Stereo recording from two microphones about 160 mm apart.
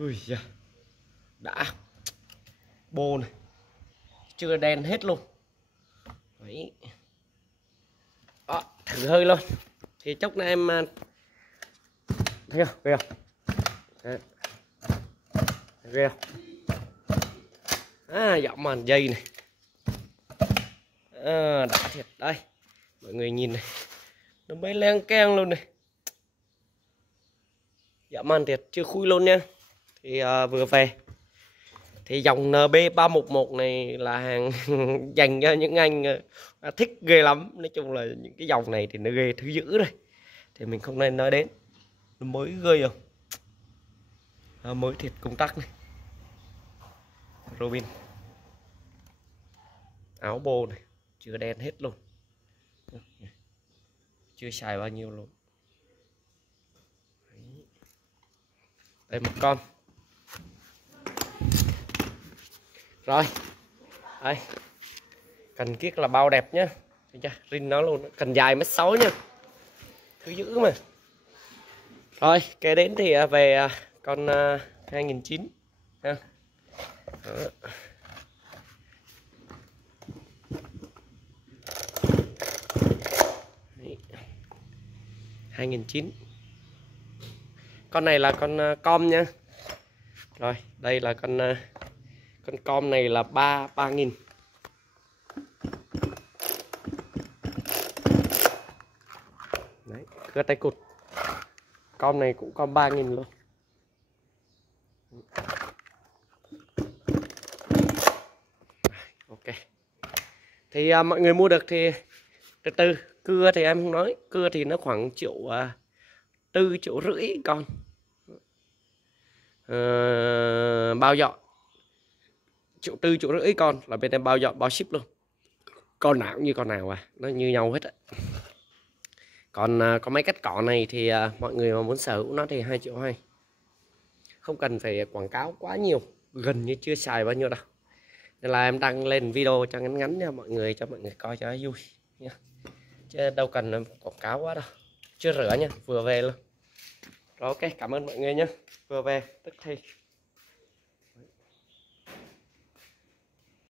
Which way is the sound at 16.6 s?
Centre (ahead or behind).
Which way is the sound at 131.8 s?
15° right (ahead or behind).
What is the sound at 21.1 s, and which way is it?
Speech, 10° right (ahead or behind).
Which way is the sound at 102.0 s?
10° left (ahead or behind).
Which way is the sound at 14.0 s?
20° left (ahead or behind).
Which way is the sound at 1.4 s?
Centre (ahead or behind).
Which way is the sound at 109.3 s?
10° right (ahead or behind).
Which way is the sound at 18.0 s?
15° left (ahead or behind).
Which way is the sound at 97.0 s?
5° left (ahead or behind).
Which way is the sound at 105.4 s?
10° right (ahead or behind).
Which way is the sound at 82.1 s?
10° right (ahead or behind).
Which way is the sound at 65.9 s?
15° right (ahead or behind).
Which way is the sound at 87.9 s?
10° right (ahead or behind).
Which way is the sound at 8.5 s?
Centre (ahead or behind).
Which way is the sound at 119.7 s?
10° right (ahead or behind).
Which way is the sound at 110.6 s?
20° right (ahead or behind).